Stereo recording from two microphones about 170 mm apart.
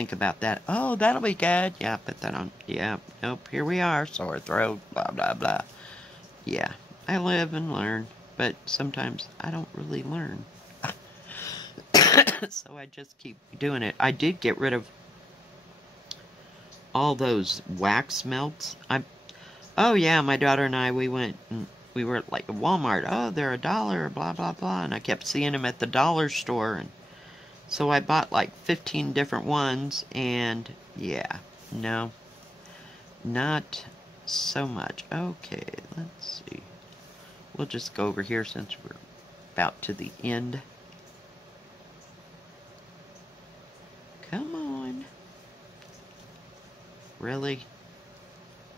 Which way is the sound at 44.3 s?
10° left (ahead or behind).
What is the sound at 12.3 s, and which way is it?
Speech, 5° left (ahead or behind).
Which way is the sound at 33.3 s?
5° left (ahead or behind).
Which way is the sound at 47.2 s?
5° left (ahead or behind).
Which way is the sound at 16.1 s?
5° right (ahead or behind).